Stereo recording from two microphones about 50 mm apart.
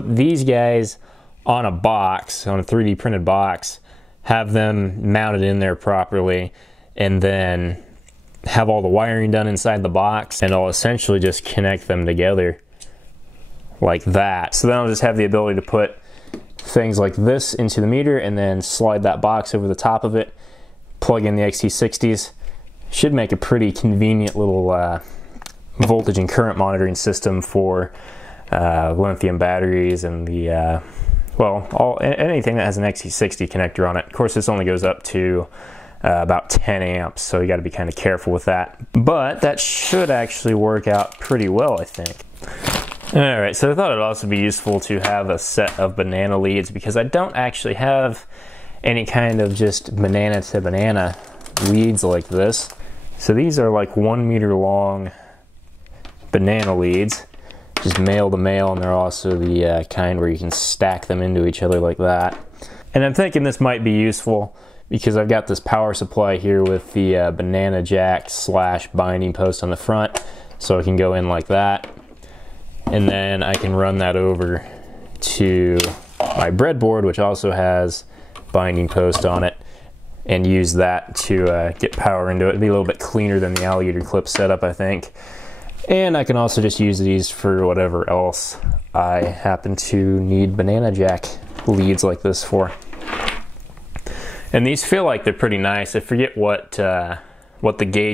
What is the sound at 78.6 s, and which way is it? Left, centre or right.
Speech, centre.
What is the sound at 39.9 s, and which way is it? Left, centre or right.
Speech, left.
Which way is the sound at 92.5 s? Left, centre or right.
Centre.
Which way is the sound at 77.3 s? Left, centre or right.
Centre.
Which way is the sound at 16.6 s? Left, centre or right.
Centre.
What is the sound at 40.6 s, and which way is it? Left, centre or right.
Speech, centre.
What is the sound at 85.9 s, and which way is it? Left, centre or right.
Speech, centre.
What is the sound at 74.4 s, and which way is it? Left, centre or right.
Speech, centre.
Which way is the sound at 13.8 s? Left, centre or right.
Centre.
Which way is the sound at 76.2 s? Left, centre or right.
Centre.